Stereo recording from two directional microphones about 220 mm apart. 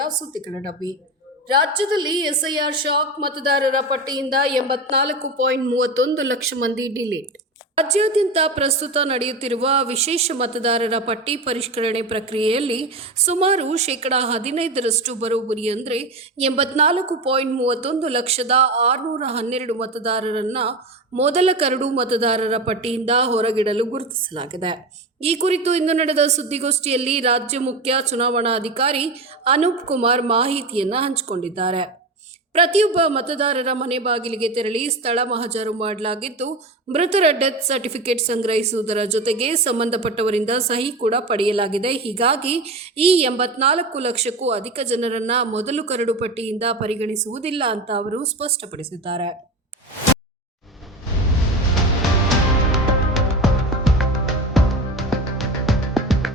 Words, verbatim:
ಸುದ್ದಿ ಕನ್ನಡ ಬಿ. ರಾಜ್ಯದಲ್ಲಿ SIR shock, ಮತದಾರರ ಪಟ್ಟಿಯಿಂದ ಎಂಬತ್ನಾಲ್ಕು ಪಾಯಿಂಟ್ ಮೂವತ್ತೊಂದು ಲಕ್ಷ ಮಂದಿ ಡಿಲೀಟ್. ರಾಜ್ಯಾದ್ಯಂತ ಪ್ರಸ್ತುತ ನಡೆಯುತ್ತಿರುವ ವಿಶೇಷ ಮತದಾರರ ಪಟ್ಟಿ ಪರಿಷ್ಕರಣೆ ಪ್ರಕ್ರಿಯೆಯಲ್ಲಿ ಸುಮಾರು ಶೇಕಡಾ ಹದಿನೈದರಷ್ಟು ಬರೋಬ್ಬರಿ ಅಂದರೆ ಎಂಬತ್ನಾಲ್ಕು ಪಾಯಿಂಟ್ ಮೂವತ್ತೊಂದು ಲಕ್ಷದ ಆರುನೂರ ಹನ್ನೆರಡು ಮತದಾರರನ್ನ ಮೊದಲ ಕರಡು ಮತದಾರರ ಪಟ್ಟಿಯಿಂದ ಹೊರಗಿಡಲು ಗುರುತಿಸಲಾಗಿದೆ. ಈ ಕುರಿತು ಇಂದು ನಡೆದ ಸುದ್ದಿಗೋಷ್ಠಿಯಲ್ಲಿ ರಾಜ್ಯ ಮುಖ್ಯ ಚುನಾವಣಾಧಿಕಾರಿ ಅನೂಪ್ ಕುಮಾರ್ ಮಾಹಿತಿಯನ್ನು ಹಂಚಿಕೊಂಡಿದ್ದಾರೆ. ಪ್ರತಿಯೊಬ್ಬ ಮತದಾರರ ಮನೆ ಬಾಗಿಲಿಗೆ ತೆರಳಿ ಸ್ಥಳ ಮಹಜರು ಮಾಡಲಾಗಿದ್ದು, ಮೃತರ ಡೆತ್ ಸರ್ಟಿಫಿಕೇಟ್ ಸಂಗ್ರಹಿಸುವುದರ ಜೊತೆಗೆ ಸಂಬಂಧಪಟ್ಟವರಿಂದ ಸಹಿ ಕೂಡ ಪಡೆಯಲಾಗಿದೆ. ಹೀಗಾಗಿ ಈ ಎಂಬತ್ನಾಲ್ಕು ಲಕ್ಷಕ್ಕೂ ಅಧಿಕ ಜನರನ್ನ ಮೊದಲು ಕರಡು ಪಟ್ಟಿಯಿಂದ ಪರಿಗಣಿಸುವುದಿಲ್ಲ ಅಂತ ಅವರು ಸ್ಪಷ್ಟಪಡಿಸಿದ್ದಾರೆ.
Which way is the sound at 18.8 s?
30° right (ahead or behind).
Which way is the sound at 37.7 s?
30° right (ahead or behind).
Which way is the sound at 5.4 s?
60° right (ahead or behind).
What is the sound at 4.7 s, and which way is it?
A man's voice, 50° right (ahead or behind).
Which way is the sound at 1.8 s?
20° right (ahead or behind).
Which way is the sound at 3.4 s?
45° right (ahead or behind).